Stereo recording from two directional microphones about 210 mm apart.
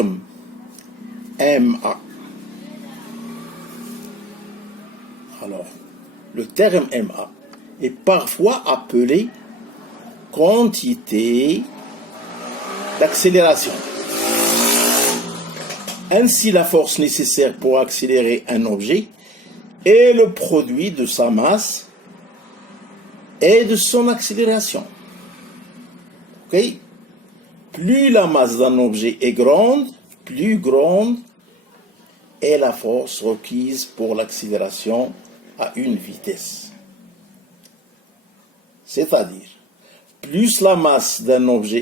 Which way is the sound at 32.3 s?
35° right (ahead or behind).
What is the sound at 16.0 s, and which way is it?
Speech, 35° right (ahead or behind).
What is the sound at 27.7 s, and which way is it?
Speech, 35° right (ahead or behind).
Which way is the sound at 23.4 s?
35° right (ahead or behind).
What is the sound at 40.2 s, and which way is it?
Speech, 35° right (ahead or behind).